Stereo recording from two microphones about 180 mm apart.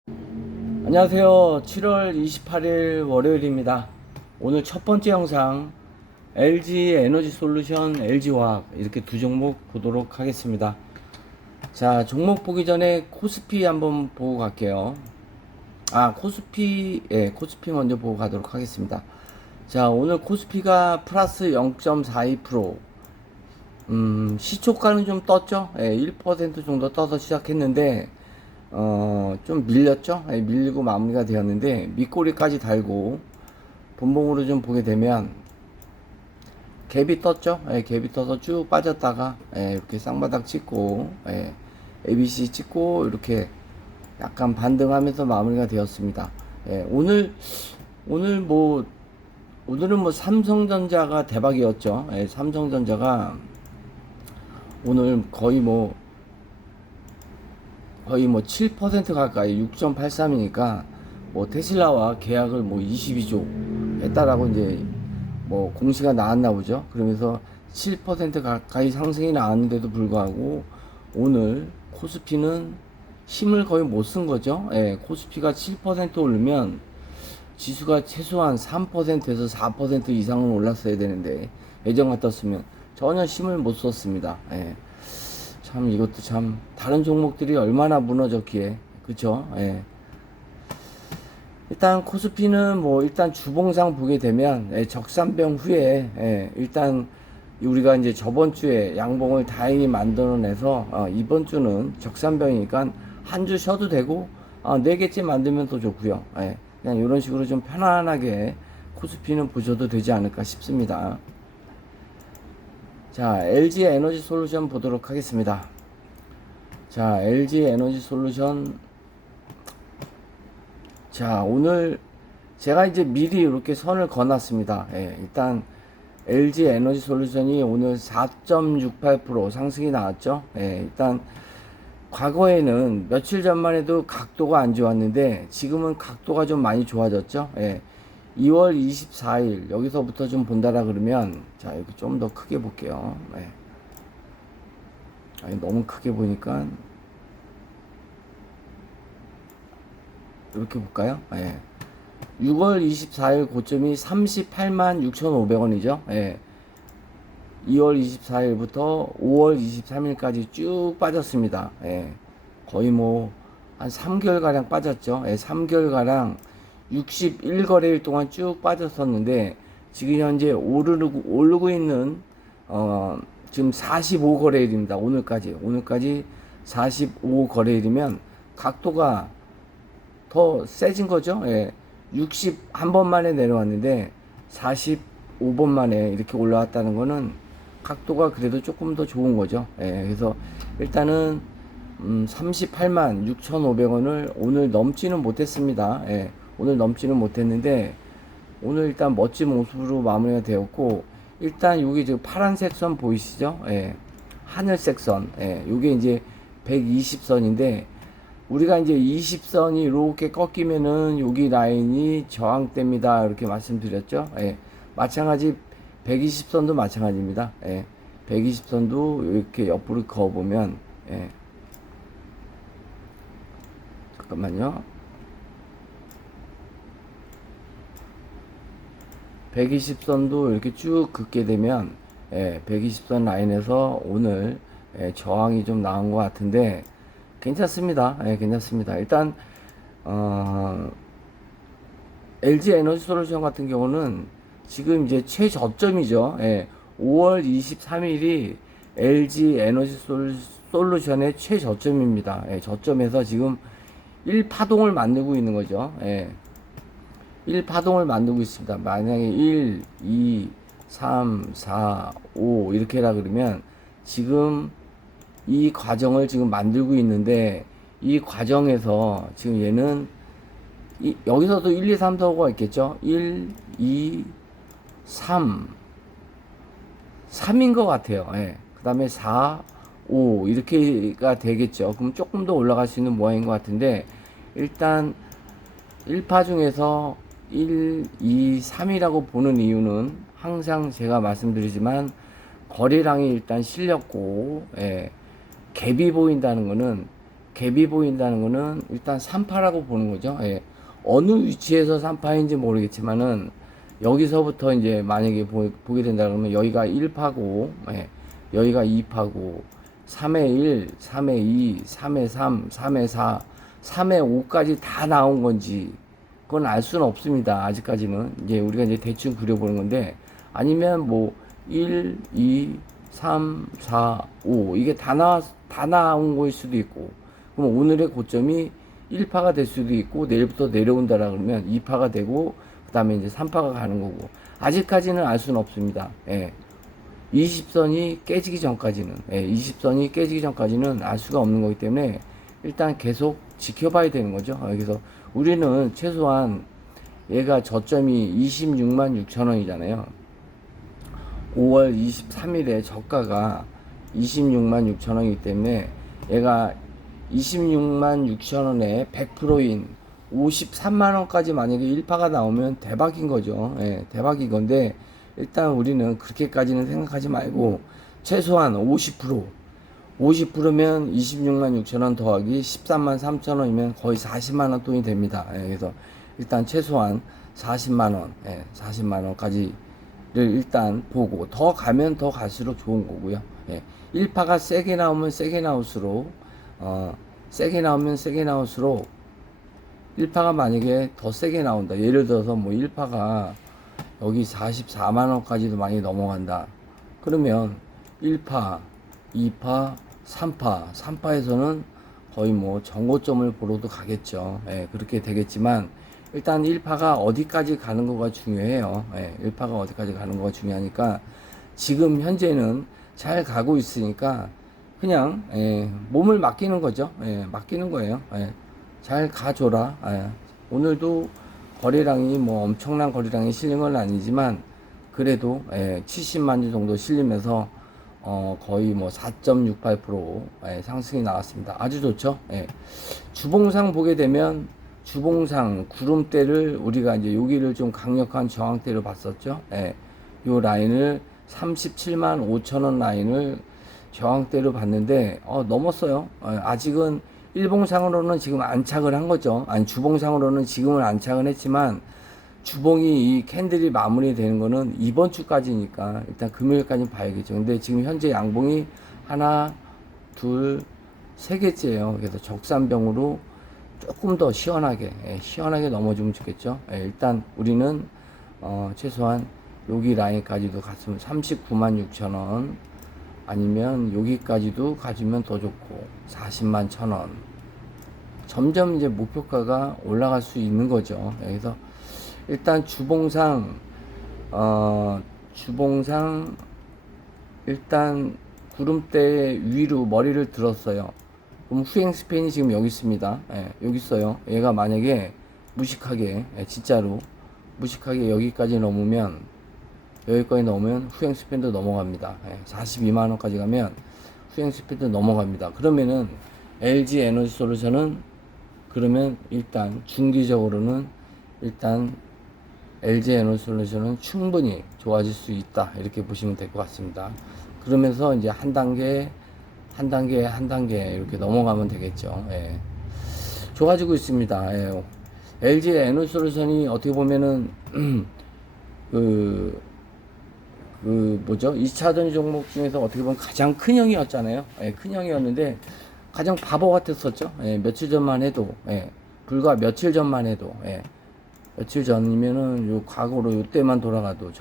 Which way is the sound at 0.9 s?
25° right (ahead or behind).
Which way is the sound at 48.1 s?
25° right (ahead or behind).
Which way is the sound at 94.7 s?
15° right (ahead or behind).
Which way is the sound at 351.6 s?
15° right (ahead or behind).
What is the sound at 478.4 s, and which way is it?
Speech, 20° right (ahead or behind).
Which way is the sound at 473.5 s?
15° right (ahead or behind).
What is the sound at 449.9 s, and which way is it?
Speech, 15° right (ahead or behind).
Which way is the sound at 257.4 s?
15° right (ahead or behind).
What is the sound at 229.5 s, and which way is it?
Speech, 10° right (ahead or behind).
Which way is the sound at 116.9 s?
20° right (ahead or behind).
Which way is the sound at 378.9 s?
15° right (ahead or behind).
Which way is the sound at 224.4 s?
15° right (ahead or behind).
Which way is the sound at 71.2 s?
20° right (ahead or behind).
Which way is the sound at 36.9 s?
15° right (ahead or behind).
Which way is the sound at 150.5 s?
15° right (ahead or behind).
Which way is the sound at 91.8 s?
15° right (ahead or behind).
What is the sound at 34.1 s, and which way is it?
Speech, 20° right (ahead or behind).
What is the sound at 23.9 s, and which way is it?
Speech, 15° right (ahead or behind).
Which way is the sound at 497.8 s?
15° right (ahead or behind).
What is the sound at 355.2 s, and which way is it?
A man's voice, 15° right (ahead or behind).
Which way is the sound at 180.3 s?
15° right (ahead or behind).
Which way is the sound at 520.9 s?
25° right (ahead or behind).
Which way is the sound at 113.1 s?
20° right (ahead or behind).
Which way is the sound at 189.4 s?
15° right (ahead or behind).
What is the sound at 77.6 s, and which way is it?
Speech, 30° right (ahead or behind).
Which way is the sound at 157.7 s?
20° right (ahead or behind).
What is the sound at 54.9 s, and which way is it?
Speech, 25° right (ahead or behind).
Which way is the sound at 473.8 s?
15° right (ahead or behind).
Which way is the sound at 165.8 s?
20° right (ahead or behind).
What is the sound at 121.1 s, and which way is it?
Speech, 15° right (ahead or behind).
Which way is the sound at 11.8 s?
20° right (ahead or behind).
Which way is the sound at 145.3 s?
15° right (ahead or behind).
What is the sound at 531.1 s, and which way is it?
Speech, 25° right (ahead or behind).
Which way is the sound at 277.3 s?
15° right (ahead or behind).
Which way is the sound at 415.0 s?
30° right (ahead or behind).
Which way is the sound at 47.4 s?
30° right (ahead or behind).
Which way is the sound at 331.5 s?
10° right (ahead or behind).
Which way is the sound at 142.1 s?
20° right (ahead or behind).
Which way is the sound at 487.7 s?
10° right (ahead or behind).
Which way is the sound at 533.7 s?
50° right (ahead or behind).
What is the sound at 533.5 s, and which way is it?
Speech, 35° right (ahead or behind).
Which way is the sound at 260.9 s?
15° right (ahead or behind).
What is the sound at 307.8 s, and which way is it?
Speech, 15° right (ahead or behind).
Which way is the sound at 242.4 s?
15° right (ahead or behind).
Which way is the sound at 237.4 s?
10° right (ahead or behind).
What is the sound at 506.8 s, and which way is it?
Speech, 35° right (ahead or behind).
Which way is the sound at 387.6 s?
20° right (ahead or behind).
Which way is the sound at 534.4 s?
5° right (ahead or behind).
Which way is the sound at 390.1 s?
20° right (ahead or behind).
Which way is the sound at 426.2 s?
20° right (ahead or behind).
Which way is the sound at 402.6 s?
20° right (ahead or behind).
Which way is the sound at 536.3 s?
20° right (ahead or behind).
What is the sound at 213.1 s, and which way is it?
Speech, 15° right (ahead or behind).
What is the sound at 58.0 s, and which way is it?
Speech, 25° right (ahead or behind).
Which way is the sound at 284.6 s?
15° right (ahead or behind).